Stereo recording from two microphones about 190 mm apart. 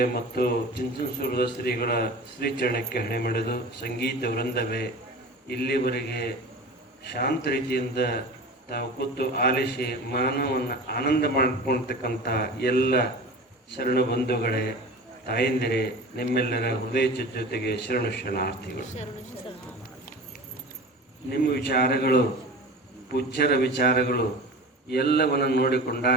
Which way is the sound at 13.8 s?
55° left (ahead or behind).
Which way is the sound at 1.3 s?
55° left (ahead or behind).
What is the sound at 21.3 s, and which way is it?
A man's voice, 55° left (ahead or behind).